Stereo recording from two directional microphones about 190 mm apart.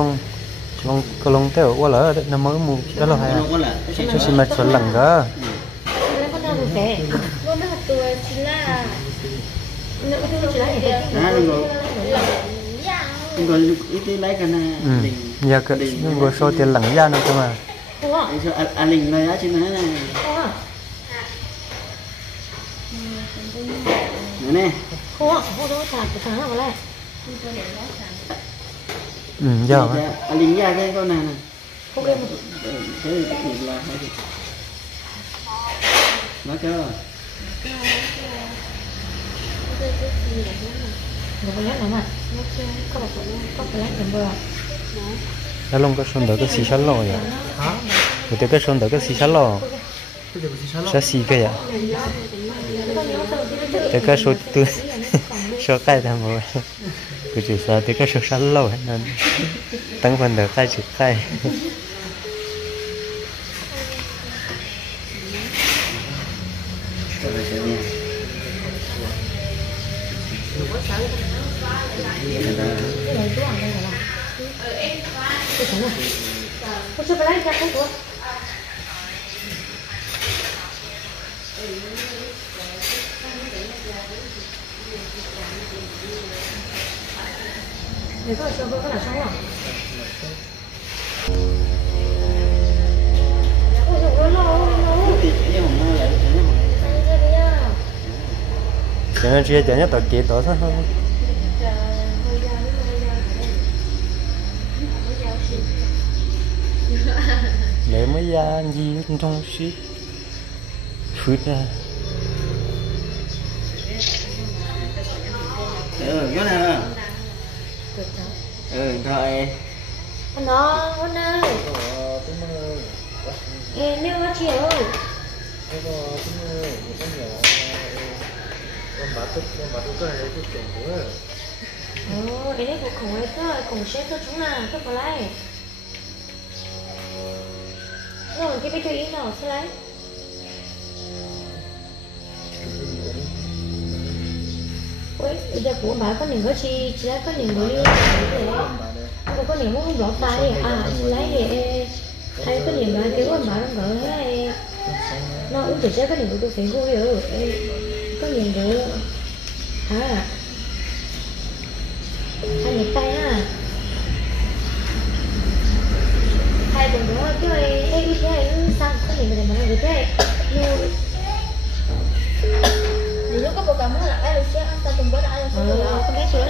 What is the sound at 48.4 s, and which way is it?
Speech, 20° right (ahead or behind).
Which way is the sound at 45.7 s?
5° right (ahead or behind).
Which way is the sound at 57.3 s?
20° right (ahead or behind).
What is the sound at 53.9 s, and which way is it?
Speech, 20° right (ahead or behind).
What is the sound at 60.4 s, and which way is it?
Speech, 15° right (ahead or behind).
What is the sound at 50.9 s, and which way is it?
Speech, 20° right (ahead or behind).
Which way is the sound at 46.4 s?
20° right (ahead or behind).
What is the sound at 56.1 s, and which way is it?
Speech, 5° right (ahead or behind).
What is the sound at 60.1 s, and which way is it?
Speech, 5° right (ahead or behind).